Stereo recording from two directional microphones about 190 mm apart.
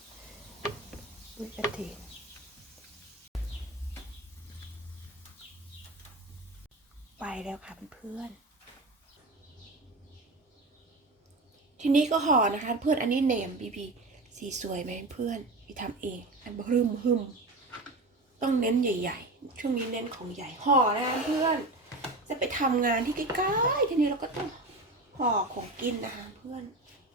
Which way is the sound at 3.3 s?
Centre (ahead or behind).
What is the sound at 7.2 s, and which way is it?
Speech, 5° right (ahead or behind).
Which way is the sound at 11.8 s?
40° right (ahead or behind).